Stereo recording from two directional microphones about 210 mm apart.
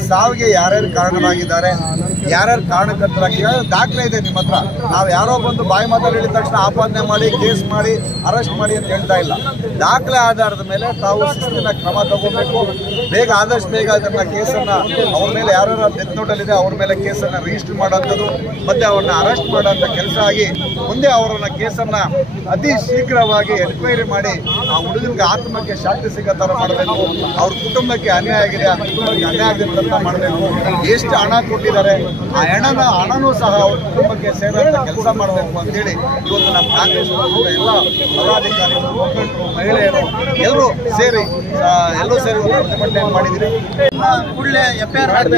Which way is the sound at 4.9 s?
20° right (ahead or behind).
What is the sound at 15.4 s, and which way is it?
Speech, 20° right (ahead or behind).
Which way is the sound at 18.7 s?
Centre (ahead or behind).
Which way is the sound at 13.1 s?
5° right (ahead or behind).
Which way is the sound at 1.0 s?
5° right (ahead or behind).